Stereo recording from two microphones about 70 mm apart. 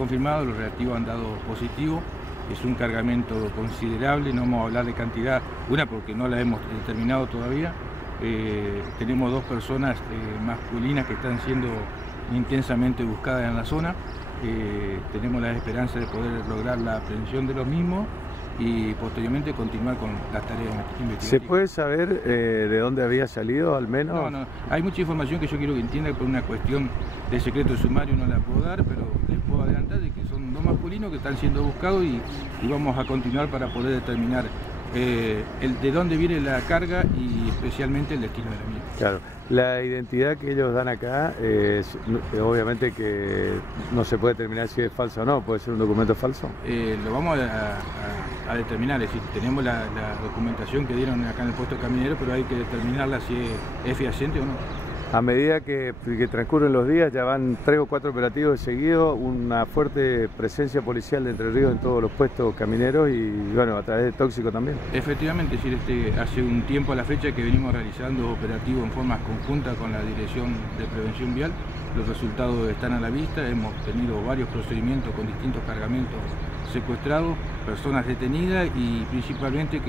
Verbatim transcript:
Confirmado, los reactivos han dado positivo, es un cargamento considerable, no vamos a hablar de cantidad, una porque no la hemos determinado todavía. Eh, tenemos dos personas eh, masculinas que están siendo intensamente buscadas en la zona. Eh, tenemos la esperanza de poder lograr la aprehensión de los mismos y posteriormente continuar con las tareas investigativas. ¿Se puede saber eh, de dónde había salido al menos? No, no, hay mucha información que yo quiero que entienda que por una cuestión de secreto sumario no la puedo dar, pero les puedo adelantar de que son dos masculinos que están siendo buscados y, y vamos a continuar para poder determinar eh, el, de dónde viene la carga y especialmente el destino de la misma. Claro, la identidad que ellos dan acá es obviamente que no se puede determinar si es falso o no, puede ser un documento falso. Eh, lo vamos a, a, a determinar, es decir, tenemos la, la documentación que dieron acá en el puesto de camionero, pero hay que determinarla si es fehaciente o no. A medida que, que transcurren los días, ya van tres o cuatro operativos de seguido, una fuerte presencia policial de Entre Ríos en todos los puestos camineros y bueno, a través de tóxico también. Efectivamente, es decir, este, hace un tiempo a la fecha que venimos realizando operativos en forma conjunta con la Dirección de Prevención Vial. Los resultados están a la vista, hemos tenido varios procedimientos con distintos cargamentos secuestrados, personas detenidas y principalmente que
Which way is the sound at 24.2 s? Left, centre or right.
Centre.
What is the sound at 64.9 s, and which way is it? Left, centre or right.
Speech, centre.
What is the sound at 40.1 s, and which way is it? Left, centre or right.
Speech, left.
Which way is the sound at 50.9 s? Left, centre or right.
Right.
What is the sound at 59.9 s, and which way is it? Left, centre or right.
Speech, left.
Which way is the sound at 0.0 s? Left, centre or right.
Centre.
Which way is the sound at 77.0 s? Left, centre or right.
Centre.